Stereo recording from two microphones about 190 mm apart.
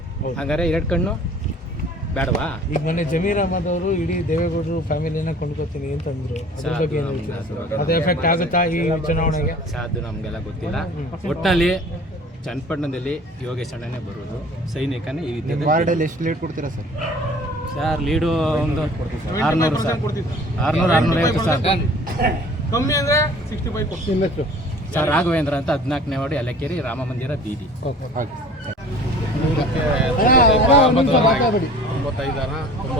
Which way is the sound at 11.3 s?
Centre (ahead or behind).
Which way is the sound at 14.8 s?
Centre (ahead or behind).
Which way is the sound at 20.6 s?
Centre (ahead or behind).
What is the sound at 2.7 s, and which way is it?
Speech, 45° left (ahead or behind).